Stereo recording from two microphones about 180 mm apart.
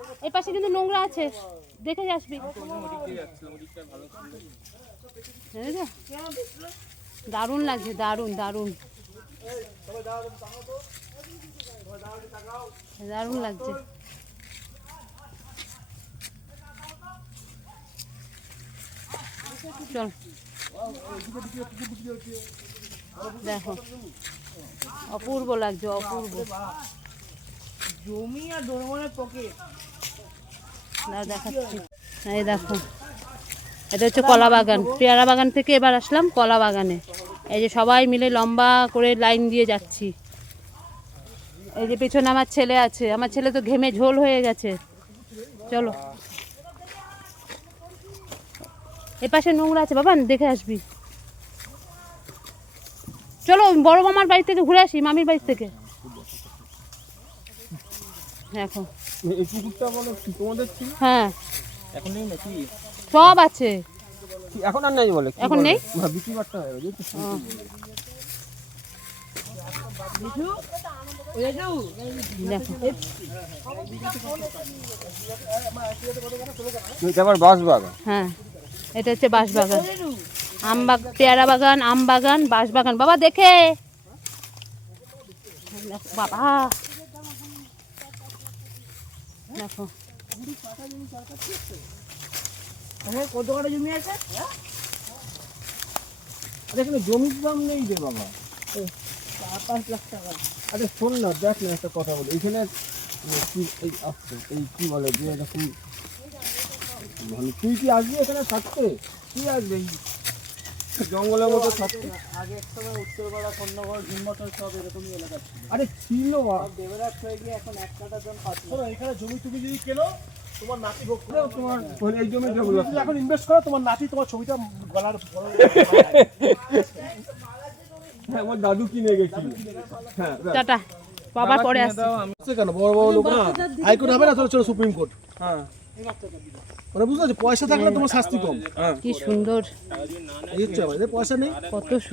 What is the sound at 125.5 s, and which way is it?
Speech, 30° right (ahead or behind).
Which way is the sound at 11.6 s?
80° left.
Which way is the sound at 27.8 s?
75° left (ahead or behind).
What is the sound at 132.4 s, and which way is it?
Speech, 20° right (ahead or behind).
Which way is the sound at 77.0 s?
10° right (ahead or behind).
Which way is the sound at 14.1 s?
70° left (ahead or behind).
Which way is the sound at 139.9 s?
45° right (ahead or behind).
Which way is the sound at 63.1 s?
5° right (ahead or behind).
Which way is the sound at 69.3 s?
70° left (ahead or behind).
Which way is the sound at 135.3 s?
50° right (ahead or behind).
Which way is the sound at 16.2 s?
65° left (ahead or behind).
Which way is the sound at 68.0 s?
30° left (ahead or behind).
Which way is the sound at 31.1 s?
5° left (ahead or behind).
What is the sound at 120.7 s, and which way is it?
Speech, 15° right (ahead or behind).